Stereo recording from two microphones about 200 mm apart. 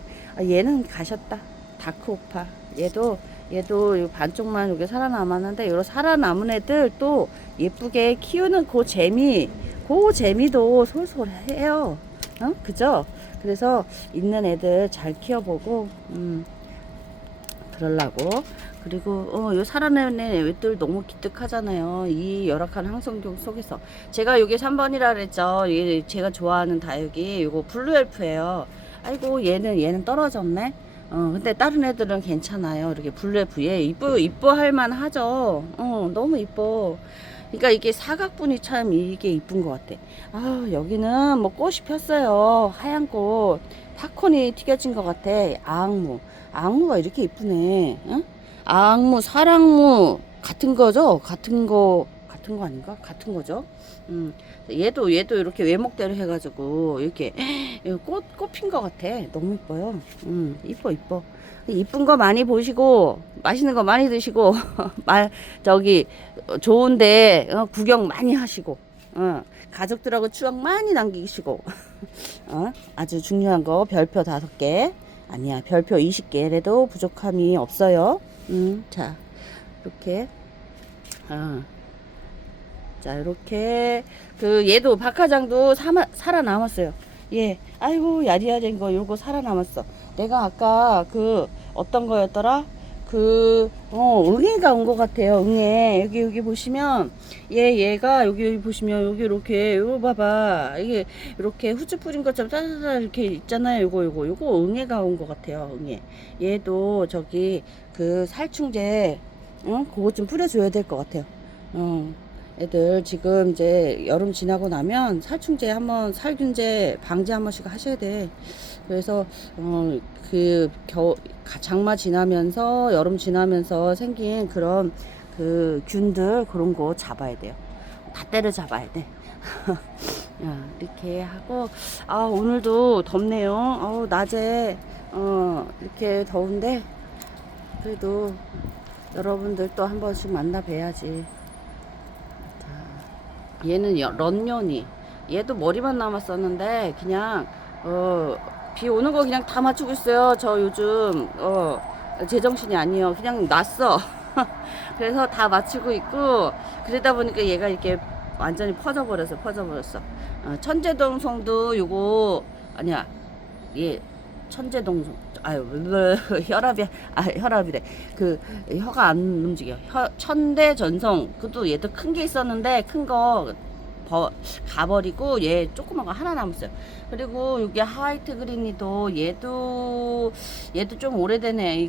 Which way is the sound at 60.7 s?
Centre (ahead or behind).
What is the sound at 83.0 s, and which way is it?
Speech, 10° right (ahead or behind).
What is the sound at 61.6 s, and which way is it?
Speech, 15° right (ahead or behind).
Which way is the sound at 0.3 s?
10° right (ahead or behind).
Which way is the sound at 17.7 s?
15° right (ahead or behind).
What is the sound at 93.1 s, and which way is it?
Speech, 15° right (ahead or behind).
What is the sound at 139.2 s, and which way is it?
Speech, 10° right (ahead or behind).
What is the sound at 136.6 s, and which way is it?
Speech, 10° right (ahead or behind).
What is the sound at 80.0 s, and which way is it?
Speech, 15° right (ahead or behind).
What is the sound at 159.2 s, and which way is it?
Speech, 5° right (ahead or behind).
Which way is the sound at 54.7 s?
5° right (ahead or behind).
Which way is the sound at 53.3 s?
5° right (ahead or behind).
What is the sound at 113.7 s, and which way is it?
Speech, 25° right (ahead or behind).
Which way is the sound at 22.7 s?
5° right (ahead or behind).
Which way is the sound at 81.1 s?
10° right (ahead or behind).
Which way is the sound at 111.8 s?
25° right (ahead or behind).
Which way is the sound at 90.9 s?
10° right (ahead or behind).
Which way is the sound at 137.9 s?
10° right (ahead or behind).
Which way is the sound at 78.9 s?
20° right (ahead or behind).